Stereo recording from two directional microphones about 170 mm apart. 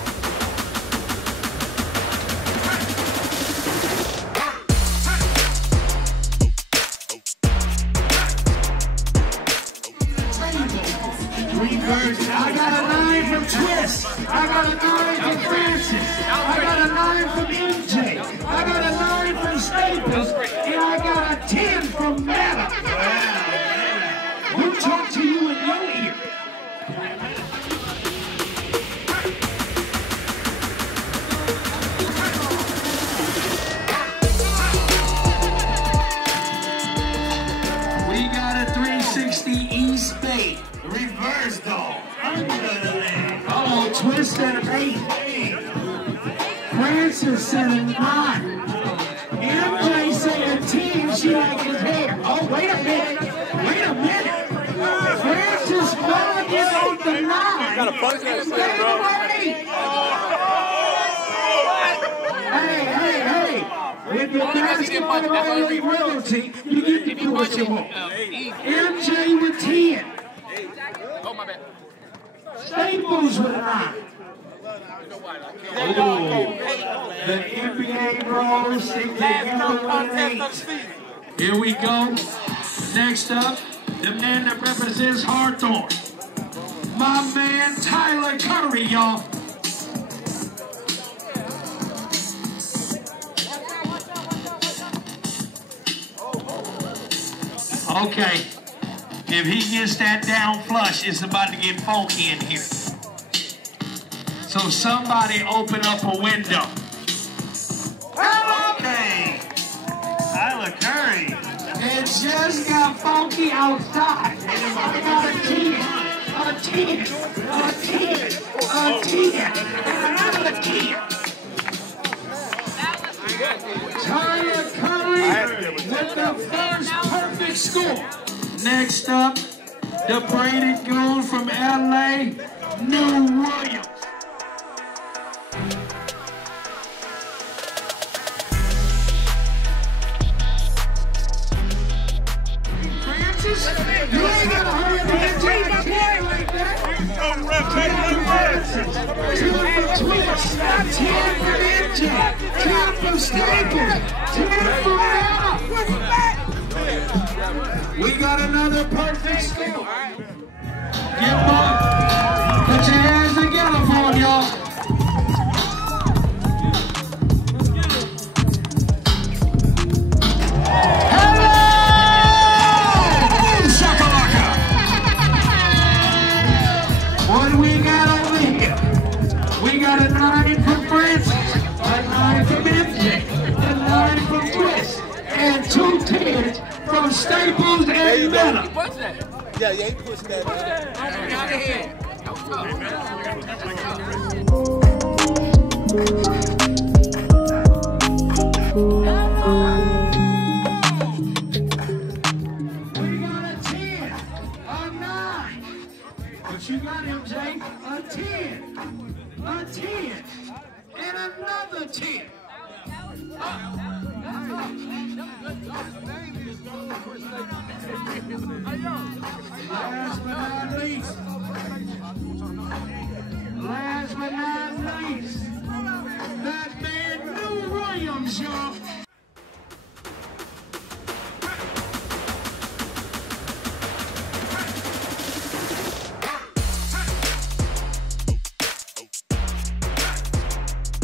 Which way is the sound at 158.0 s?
20° right (ahead or behind).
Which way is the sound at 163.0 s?
20° right (ahead or behind).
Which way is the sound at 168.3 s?
Centre (ahead or behind).